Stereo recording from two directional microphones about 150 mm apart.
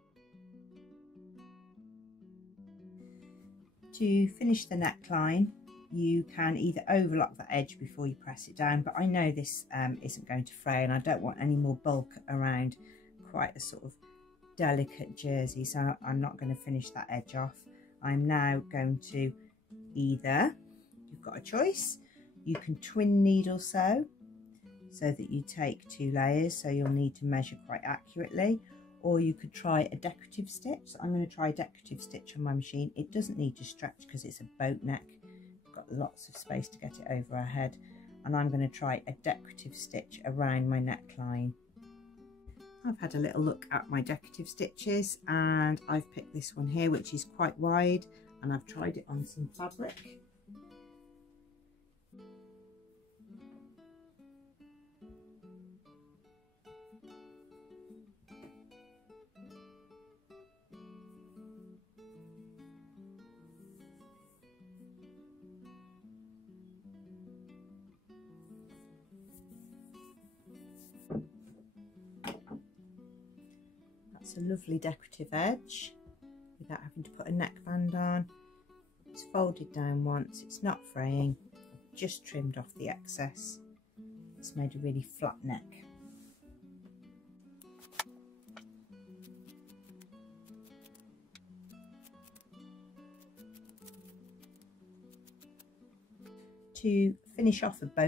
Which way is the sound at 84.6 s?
55° left (ahead or behind).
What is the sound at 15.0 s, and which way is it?
Speech, 65° left (ahead or behind).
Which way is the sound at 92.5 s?
Centre (ahead or behind).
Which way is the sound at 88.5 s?
Centre (ahead or behind).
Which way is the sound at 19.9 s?
75° left (ahead or behind).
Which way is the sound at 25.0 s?
65° left (ahead or behind).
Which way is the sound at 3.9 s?
70° left (ahead or behind).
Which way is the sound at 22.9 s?
60° left (ahead or behind).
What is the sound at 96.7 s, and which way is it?
Speech, 55° left (ahead or behind).